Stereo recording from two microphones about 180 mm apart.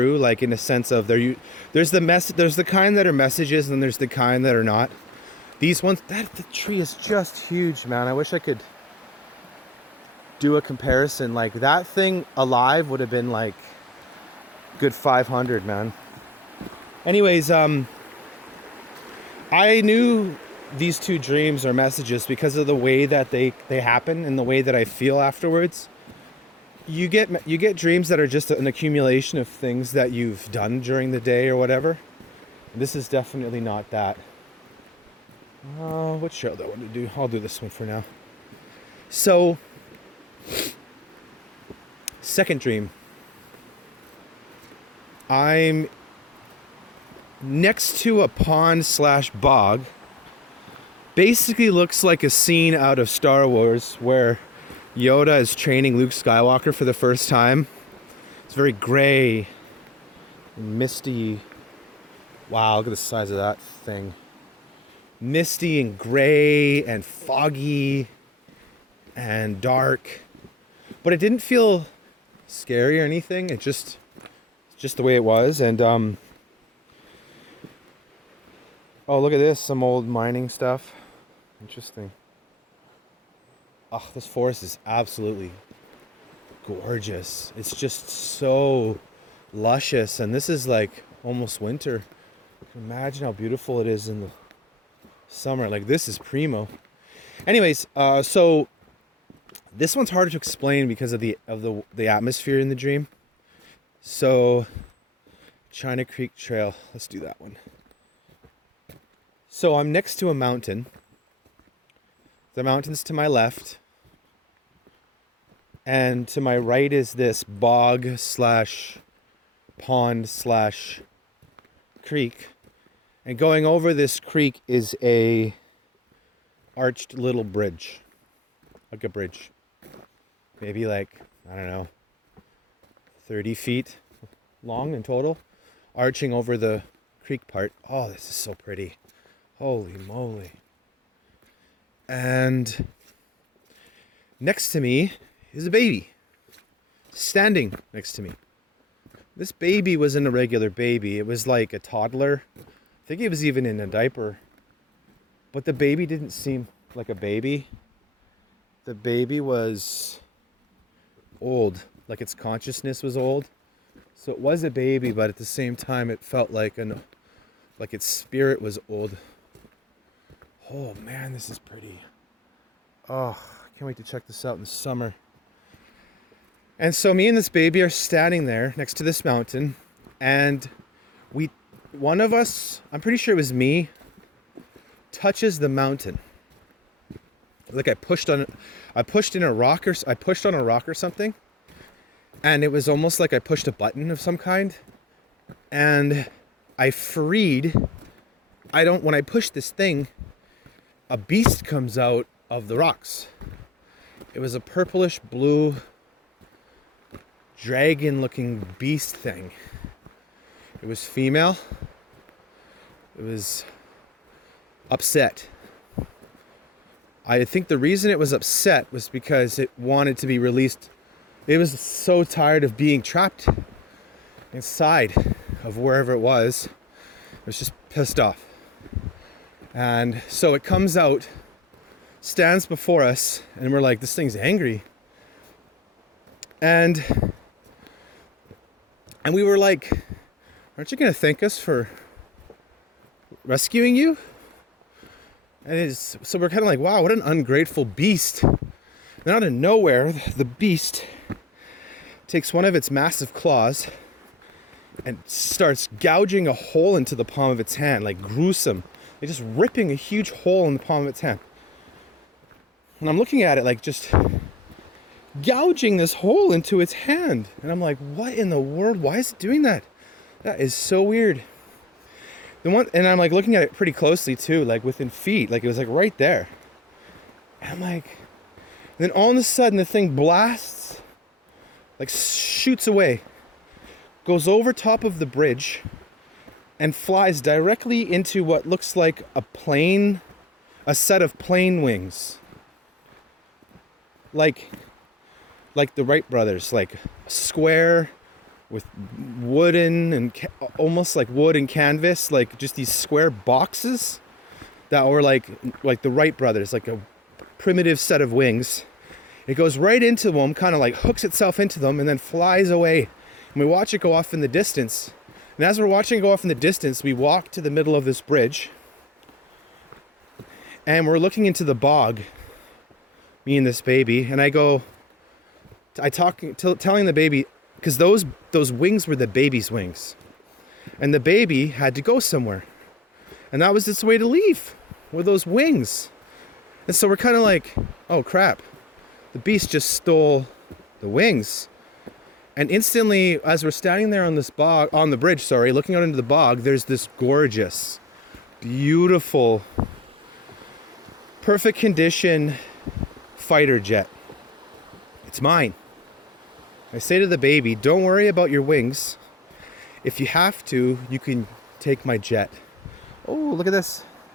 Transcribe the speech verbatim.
like in a sense of there. There's the mess. There's the kind that are messages, and there's the kind that are not. These ones, that the tree is just huge, man. I wish I could do a comparison. Like that thing alive would have been like good five hundred, man. Anyways, um, I knew these two dreams are messages because of the way that they they happen and the way that I feel afterwards. You get you get dreams that are just an accumulation of things that you've done during the day or whatever. This is definitely not that. Uh, what show do I want to do? I'll do this one for now. So, second dream. I'm next to a pond slash bog. Basically looks like a scene out of Star Wars where Yoda is training Luke Skywalker for the first time. It's very gray, misty. Wow, look at the size of that thing. Misty and gray and foggy and dark. But it didn't feel scary or anything. It just, just the way it was. And, um, oh, look at this. Some old mining stuff. Interesting. Oh, this forest is absolutely gorgeous. It's just so luscious. And this is like almost winter. Imagine how beautiful it is in the summer. Like this is primo. Anyways, uh, so this one's harder to explain because of the of the the atmosphere in the dream. So China Creek Trail. Let's do that one. So I'm next to a mountain. The mountain's to my left. And to my right is this bog slash pond slash creek. And going over this creek is a arched little bridge. Like a bridge. Maybe like, I don't know, thirty feet long in total. Arching over the creek part. Oh, this is so pretty. Holy moly. And next to me is a baby. Standing next to me. This baby wasn't a regular baby. It was like a toddler. I think it was even in a diaper. But the baby didn't seem like a baby. The baby was old. Like its consciousness was old. So it was a baby, but at the same time it felt like an, like its spirit was old. Oh man, this is pretty. Oh, I can't wait to check this out in the summer. And so me and this baby are standing there next to this mountain, and we, one of us, I'm pretty sure it was me, touches the mountain. like I pushed on, I pushed in a rock or, I pushed on a rock or something. And it was almost like I pushed a button of some kind. And I freed, I don't, when I push this thing, a beast comes out of the rocks. It was a purplish blue dragon looking beast thing. It was female. It was upset. I think the reason it was upset was because it wanted to be released. It was so tired of being trapped inside of wherever it was. It was just pissed off. And so it comes out, stands before us, and we're like, this thing's angry. And and we were like, aren't you going to thank us for rescuing you? And it's, so we're kind of like, wow, what an ungrateful beast. And out of nowhere, the beast takes one of its massive claws and starts gouging a hole into the palm of its hand, like gruesome. Like just ripping a huge hole in the palm of its hand. And I'm looking at it like just gouging this hole into its hand. And I'm like, what in the world? Why is it doing that? That is so weird. The one, and I'm like looking at it pretty closely too, like within feet, like it was like right there. And I'm like, and then all of a sudden the thing blasts, like shoots away, goes over top of the bridge and flies directly into what looks like a plane, a set of plane wings. Like, like the Wright brothers, like square with wooden and ca- almost like wood and canvas, like just these square boxes that were like, like the Wright brothers, like a primitive set of wings. It goes right into them, kind of like hooks itself into them and then flies away. And we watch it go off in the distance. And as we're watching it go off in the distance, we walk to the middle of this bridge and we're looking into the bog, me and this baby. And I go, I talk, t- telling the baby, because those those wings were the baby's wings. And the baby had to go somewhere. And that was its way to leave, were those wings. And so we're kind of like, oh crap, the beast just stole the wings. And instantly, as we're standing there on this bog, on the bridge, sorry, looking out into the bog, there's this gorgeous, beautiful, perfect condition fighter jet. It's mine. I say to the baby, don't worry about your wings. If you have to, you can take my jet. Oh, look at this.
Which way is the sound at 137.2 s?
45° left (ahead or behind).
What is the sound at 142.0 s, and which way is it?
Speech, 55° left (ahead or behind).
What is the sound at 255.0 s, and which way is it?
Speech, 40° left (ahead or behind).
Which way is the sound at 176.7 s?
50° left (ahead or behind).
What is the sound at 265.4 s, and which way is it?
Speech, 35° left (ahead or behind).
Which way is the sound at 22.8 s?
35° left (ahead or behind).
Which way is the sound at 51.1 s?
40° left (ahead or behind).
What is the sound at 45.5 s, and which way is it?
Speech, 45° left (ahead or behind).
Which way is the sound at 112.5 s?
45° left (ahead or behind).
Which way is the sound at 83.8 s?
30° left (ahead or behind).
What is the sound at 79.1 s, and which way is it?
Speech, 35° left (ahead or behind).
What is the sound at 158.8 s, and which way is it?
Speech, 20° left (ahead or behind).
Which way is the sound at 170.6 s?
55° left (ahead or behind).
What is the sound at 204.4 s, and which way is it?
Speech, 60° left (ahead or behind).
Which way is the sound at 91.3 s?
50° left (ahead or behind).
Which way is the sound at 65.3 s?
40° left (ahead or behind).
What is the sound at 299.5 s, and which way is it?
Speech, 45° left (ahead or behind).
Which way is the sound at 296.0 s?
40° left (ahead or behind).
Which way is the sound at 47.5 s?
45° left (ahead or behind).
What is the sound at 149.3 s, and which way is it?
Speech, 50° left (ahead or behind).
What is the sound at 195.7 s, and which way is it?
Speech, 50° left (ahead or behind).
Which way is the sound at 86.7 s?
40° left (ahead or behind).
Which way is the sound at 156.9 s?
40° left (ahead or behind).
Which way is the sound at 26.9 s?
45° left (ahead or behind).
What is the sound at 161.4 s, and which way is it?
Speech, 55° left (ahead or behind).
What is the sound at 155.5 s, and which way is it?
Speech, 55° left (ahead or behind).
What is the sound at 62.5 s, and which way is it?
Speech, 35° left (ahead or behind).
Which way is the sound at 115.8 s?
40° left (ahead or behind).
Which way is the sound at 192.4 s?
55° left (ahead or behind).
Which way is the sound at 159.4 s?
25° left (ahead or behind).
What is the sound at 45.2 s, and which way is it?
Speech, 45° left (ahead or behind).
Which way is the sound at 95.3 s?
40° left (ahead or behind).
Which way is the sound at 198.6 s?
70° left (ahead or behind).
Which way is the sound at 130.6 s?
40° left (ahead or behind).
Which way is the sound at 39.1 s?
45° left (ahead or behind).